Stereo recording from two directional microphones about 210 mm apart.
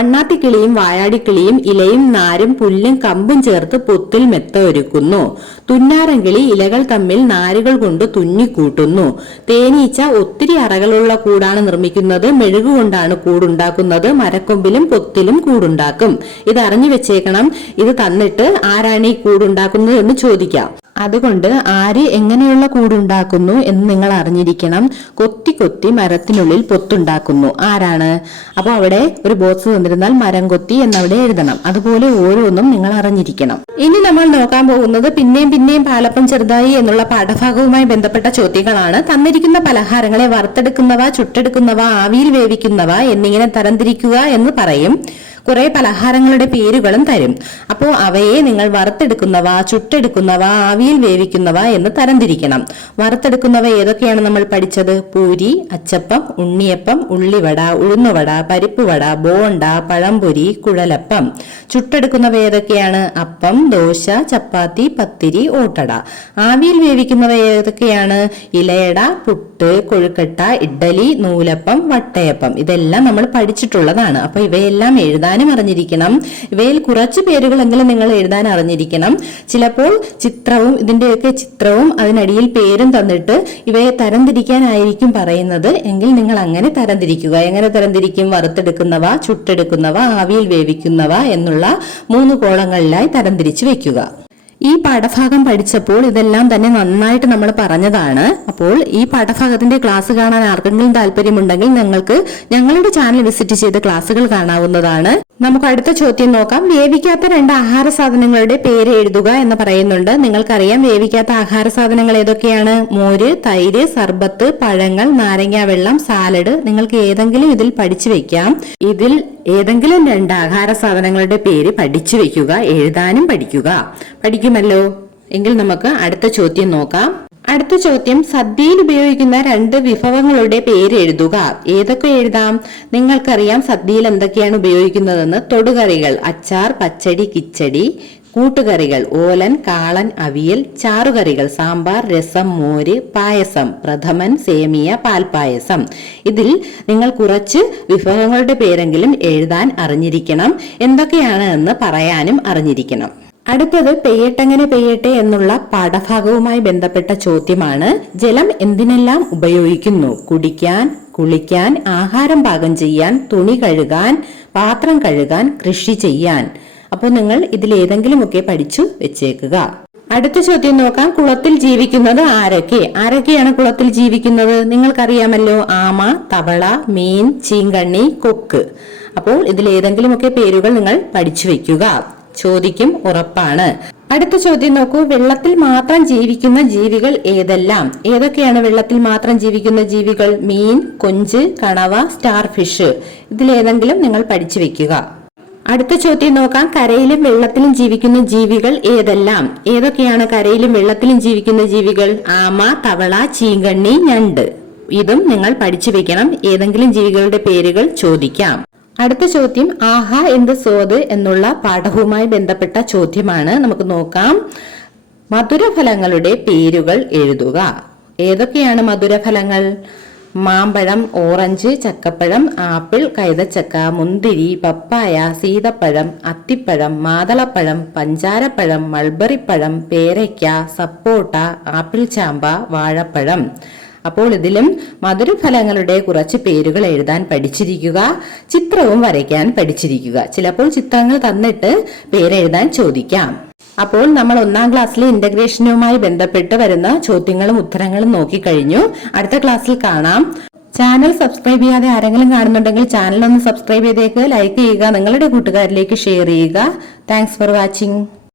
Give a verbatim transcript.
കണ്ണാത്തിക്കിളിയും വായാടിക്കിളിയും ഇലയും നാരും പുല്ലും കമ്പും ചേർത്ത് പൊത്തിൽ മെത്ത ഒരുക്കുന്നു. തുന്നാരങ്കിളി ഇലകൾ തമ്മിൽ നാരുകൾ കൊണ്ട് തുന്നിക്കൂട്ടുന്നു. തേനീച്ച ഒത്തിരി അറകളുള്ള കൂടാണ് നിർമ്മിക്കുന്നത്. മെഴുകുകൊണ്ടാണ് കൂടുണ്ടാക്കുന്നത്. മരക്കൊമ്പിലും പൊത്തിലും കൂടുണ്ടാക്കും. ഇത് അറിഞ്ഞു വെച്ചേക്കണം. ഇത് തന്നിട്ട് ആരാണ് ഈ കൂടുണ്ടാക്കുന്നത് എന്ന് ചോദിക്കാം. അതുകൊണ്ട് ആര് എങ്ങനെയുള്ള കൂടുണ്ടാക്കുന്നു എന്ന് നിങ്ങൾ അറിഞ്ഞിരിക്കണം. കൊത്തി കൊത്തി മരത്തിനുള്ളിൽ പൊത്തുണ്ടാക്കുന്നു. ആരാണ്? അപ്പൊ അവിടെ ഒരു ബോക്സ് തന്നിരുന്നാൽ മരം കൊത്തി എന്നവിടെ എഴുതണം. അതുപോലെ ഓരോന്നും നിങ്ങൾ അറിഞ്ഞിരിക്കണം. ഇനി നമ്മൾ നോക്കാൻ പോകുന്നത് പിന്നെയും പിന്നെയും പാലപ്പം ചെറുതായി എന്നുള്ള പാഠഭാഗവുമായി ബന്ധപ്പെട്ട ചോദ്യങ്ങളാണ്. തന്നിരിക്കുന്ന പലഹാരങ്ങളെ വറുത്തെടുക്കുന്നവ, ചുട്ടെടുക്കുന്നവ, ആവിയിൽ വേവിക്കുന്നവ എന്നിങ്ങനെ തരംതിരിക്കുക എന്ന് പറയും. കുറെ പലഹാരങ്ങളുടെ പേരുകളും തരും. അപ്പോ അവയെ നിങ്ങൾ വറുത്തെടുക്കുന്നവ, ചുട്ടെടുക്കുന്നവ, ആവിയിൽ വേവിക്കുന്നവ എന്ന് തരംതിരിക്കണം. വറുത്തെടുക്കുന്നവ ഏതൊക്കെയാണ് നമ്മൾ പഠിച്ചത്? പൂരി, അച്ചപ്പം, ഉണ്ണിയപ്പം, ഉള്ളിവട, ഉഴുന്നുവട, പരിപ്പുവട, ബോണ്ട, പഴംപൊരി, കുഴലപ്പം. ചുട്ടെടുക്കുന്നവ ഏതൊക്കെയാണ്? അപ്പം, ദോശ, ചപ്പാത്തി, പത്തിരി, ഓട്ടട. ആവിയിൽ വേവിക്കുന്നവ ഏതൊക്കെയാണ്? ഇലയട, പുട്ട്, കൊഴുക്കട്ട, ഇഡ്ഡലി, നൂലപ്പം, വട്ടയപ്പം. ഇതെല്ലാം നമ്മൾ പഠിച്ചിട്ടുള്ളതാണ്. അപ്പൊ ഇവയെല്ലാം എഴുതാൻ അറിഞ്ഞിരിക്കണം. ഇവയിൽ കുറച്ച് പേരുകളെങ്കിലും നിങ്ങൾ എഴുതാൻ അറിഞ്ഞിരിക്കണം. ചിലപ്പോൾ ചിത്രവും ഇതിന്റെയൊക്കെ ചിത്രവും അതിനടിയിൽ പേരും തന്നിട്ട് ഇവയെ തരംതിരിക്കാനായിരിക്കും പറയുന്നത്. എങ്കിൽ നിങ്ങൾ അങ്ങനെ തരംതിരിക്കുക. എങ്ങനെ തരംതിരിക്കും? വറുത്തെടുക്കുന്നവ, ചുട്ടെടുക്കുന്നവ, ആവിയിൽ വേവിക്കുന്നവ എന്നുള്ള മൂന്ന് കോളങ്ങളിലായി തരംതിരിച്ചു വെക്കുക. ഈ പാഠഭാഗം പഠിച്ചപ്പോൾ ഇതെല്ലാം തന്നെ നന്നായിട്ട് നമ്മൾ പറഞ്ഞതാണ്. അപ്പോൾ ഈ പാഠഭാഗത്തിന്റെ ക്ലാസ് കാണാൻ ആർക്കെങ്കിലും താല്പര്യമുണ്ടെങ്കിൽ നിങ്ങൾക്ക് ഞങ്ങളുടെ ചാനൽ വിസിറ്റ് ചെയ്ത് ക്ലാസുകൾ കാണാവുന്നതാണ്. നമുക്ക് അടുത്ത ചോദ്യം നോക്കാം. വേവിക്കാത്ത രണ്ട് ആഹാര സാധനങ്ങളുടെ പേര് എഴുതുക എന്ന് പറയുന്നുണ്ട്. നിങ്ങൾക്കറിയാം വേവിക്കാത്ത ആഹാര സാധനങ്ങൾ ഏതൊക്കെയാണ്? മോര്, തൈര്, സർബത്ത്, പഴങ്ങൾ, നാരങ്ങ വെള്ളം, സാലഡ്. നിങ്ങൾക്ക് ഏതെങ്കിലും ഇതിൽ പഠിച്ചു വെക്കാം. ഇതിൽ ഏതെങ്കിലും രണ്ട് ആഹാര സാധനങ്ങളുടെ പേര് പഠിച്ചു വെക്കുക. എഴുതാനും പഠിക്കുക. പഠിക്കുമല്ലോ. എങ്കിൽ നമുക്ക് അടുത്ത ചോദ്യം നോക്കാം. അടുത്ത ചോദ്യം, സദ്യയിൽ ഉപയോഗിക്കുന്ന രണ്ട് വിഭവങ്ങളുടെ പേര് എഴുതുക. ഏതൊക്കെ എഴുതാം? നിങ്ങൾക്കറിയാം സദ്യയിൽ എന്തൊക്കെയാണ് ഉപയോഗിക്കുന്നതെന്ന്. തൊടുകറികൾ അച്ചാർ, പച്ചടി, കിച്ചടി. കൂട്ടുകറികൾ ഓലൻ, കാളൻ, അവിയൽ. ചാറുകറികൾ സാമ്പാർ, രസം, മോര്, പായസം, പ്രഥമൻ, സേമിയ, പാൽപായസം. ഇതിൽ നിങ്ങൾ കുറച്ച് വിഭവങ്ങളുടെ പേരെങ്കിലും എഴുതാൻ അറിഞ്ഞിരിക്കണം. എന്തൊക്കെയാണ് എന്ന് പറയാനും അറിഞ്ഞിരിക്കണം. അടുത്തത് പെയ്യട്ടെങ്ങനെ പെയ്യട്ടെ എന്നുള്ള പാഠഭാഗവുമായി ബന്ധപ്പെട്ട ചോദ്യമാണ്. ജലം എന്തിനെല്ലാം ഉപയോഗിക്കുന്നു? കുടിക്കാൻ, കുളിക്കാൻ, ആഹാരം പാകം ചെയ്യാൻ, തുണി കഴുകാൻ, പാത്രം കഴുകാൻ, കൃഷി ചെയ്യാൻ. അപ്പോൾ നിങ്ങൾ ഇതിൽ ഏതെങ്കിലുമൊക്കെ പഠിച്ചു വെച്ചേക്കുക. അടുത്ത ചോദ്യം നോക്കാം. കുളത്തിൽ ജീവിക്കുന്നത് ആരൊക്കെ? ആരൊക്കെയാണ് കുളത്തിൽ ജീവിക്കുന്നത്? നിങ്ങൾക്കറിയാമല്ലോ. ആമ, തവള, മീൻ, ചീങ്കണ്ണി, കൊക്ക്. അപ്പോൾ ഇതിൽ ഏതെങ്കിലുമൊക്കെ പേരുകൾ നിങ്ങൾ പഠിച്ചു വെക്കുക. ചോദിക്കും, ഉറപ്പാണ്. അടുത്ത ചോദ്യം നോക്കൂ. വെള്ളത്തിൽ മാത്രം ജീവിക്കുന്ന ജീവികൾ ഏതെല്ലാം? ഏതൊക്കെയാണ് വെള്ളത്തിൽ മാത്രം ജീവിക്കുന്ന ജീവികൾ? മീൻ, കൊഞ്ച്, കണവ, സ്റ്റാർ ഫിഷ്. ഇതിലേതെങ്കിലും നിങ്ങൾ പഠിച്ചു വെക്കുക. അടുത്ത ചോദ്യം നോക്കാം. കരയിലും വെള്ളത്തിലും ജീവിക്കുന്ന ജീവികൾ ഏതെല്ലാം? ഏതൊക്കെയാണ് കരയിലും വെള്ളത്തിലും ജീവിക്കുന്ന ജീവികൾ? ആമ, തവള, ചീങ്കണ്ണി, ഞണ്ട്. ഇതും നിങ്ങൾ പഠിച്ചു വെക്കണം. ഏതെങ്കിലും ജീവികളുടെ പേരുകൾ ചോദിക്കാം. അടുത്ത ചോദ്യം, ആഹാ എന്ത് സ്വാദ് എന്നുള്ള പാഠവുമായി ബന്ധപ്പെട്ട ചോദ്യമാണ്. നമുക്ക് നോക്കാം. മധുരഫലങ്ങളുടെ പേരുകൾ എഴുതുക. ഏതൊക്കെയാണ് മധുരഫലങ്ങൾ? മാമ്പഴം, ഓറഞ്ച്, ചക്കപ്പഴം, ആപ്പിൾ, കൈതച്ചക്ക, മുന്തിരി, പപ്പായ, സീതപ്പഴം, അത്തിപ്പഴം, മാതളപ്പഴം, പഞ്ചാരപ്പഴം, മൾബറിപ്പഴം, പേരയ്ക്ക, സപ്പോട്ട, ആപ്പിൾ ചാമ്പ, വാഴപ്പഴം. അപ്പോൾ ഇതിലും മധുരഫലങ്ങളുടെ കുറച്ച് പേരുകൾ എഴുതാൻ പഠിച്ചിരിക്കുക. ചിത്രവും വരയ്ക്കാൻ പഠിച്ചിരിക്കുക. ചിലപ്പോൾ ചിത്രങ്ങൾ തന്നിട്ട് പേരെഴുതാൻ ചോദിക്കാം. അപ്പോൾ നമ്മൾ ഒന്നാം ക്ലാസ്സിലെ ഇന്റഗ്രേഷനുമായി ബന്ധപ്പെട്ട് വരുന്ന ചോദ്യങ്ങളും ഉത്തരങ്ങളും നോക്കിക്കഴിഞ്ഞു. അടുത്ത ക്ലാസ്സിൽ കാണാം. ചാനൽ സബ്സ്ക്രൈബ് ചെയ്യാതെ ആരെങ്കിലും കാണുന്നുണ്ടെങ്കിൽ ചാനൽ ഒന്ന് സബ്സ്ക്രൈബ് ചെയ്തേക്ക്, ലൈക്ക് ചെയ്യുക, നിങ്ങളുടെ കൂട്ടുകാരിലേക്ക് ഷെയർ ചെയ്യുക. Thanks for watching.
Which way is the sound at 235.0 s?
20° left (ahead or behind).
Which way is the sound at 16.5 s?
30° left (ahead or behind).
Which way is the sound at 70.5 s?
40° left (ahead or behind).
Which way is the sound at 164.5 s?
30° left (ahead or behind).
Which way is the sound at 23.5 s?
30° left (ahead or behind).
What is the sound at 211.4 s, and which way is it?
A woman's voice, 25° left (ahead or behind).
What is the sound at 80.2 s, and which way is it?
A woman's voice, 35° left (ahead or behind).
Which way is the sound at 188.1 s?
25° left (ahead or behind).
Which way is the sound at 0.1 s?
30° left (ahead or behind).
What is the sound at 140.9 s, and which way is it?
A woman's voice, 30° left (ahead or behind).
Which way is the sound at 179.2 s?
30° left (ahead or behind).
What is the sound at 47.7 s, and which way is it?
A woman's voice, 40° left (ahead or behind).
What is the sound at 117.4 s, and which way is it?
Speech, 35° left (ahead or behind).